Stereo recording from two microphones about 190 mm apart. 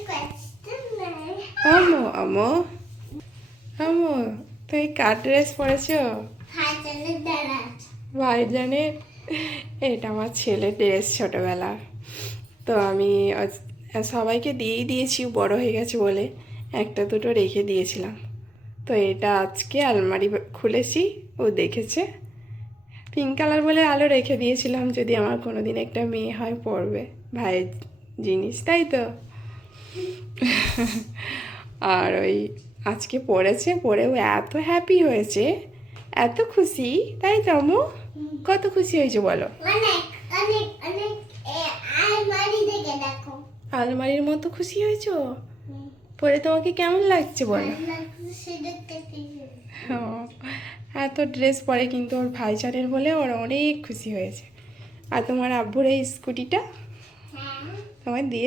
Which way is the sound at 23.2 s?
5° left (ahead or behind).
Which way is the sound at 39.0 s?
5° left (ahead or behind).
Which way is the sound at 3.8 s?
Centre (ahead or behind).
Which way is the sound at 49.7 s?
Centre (ahead or behind).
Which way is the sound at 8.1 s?
5° left (ahead or behind).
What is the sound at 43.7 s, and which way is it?
A woman's voice, centre (ahead or behind).